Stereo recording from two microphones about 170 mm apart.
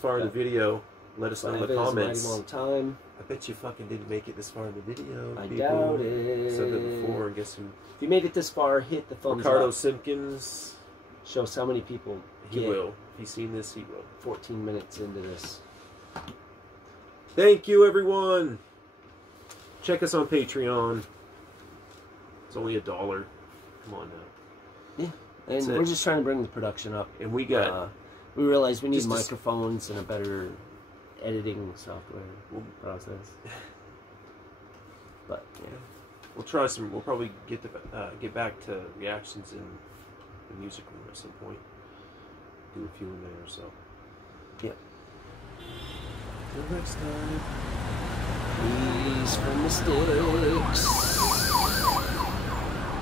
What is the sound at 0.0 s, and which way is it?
Speech, 15° right (ahead or behind).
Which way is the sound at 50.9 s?
Centre (ahead or behind).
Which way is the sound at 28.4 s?
20° left (ahead or behind).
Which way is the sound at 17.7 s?
15° right (ahead or behind).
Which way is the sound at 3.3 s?
15° right (ahead or behind).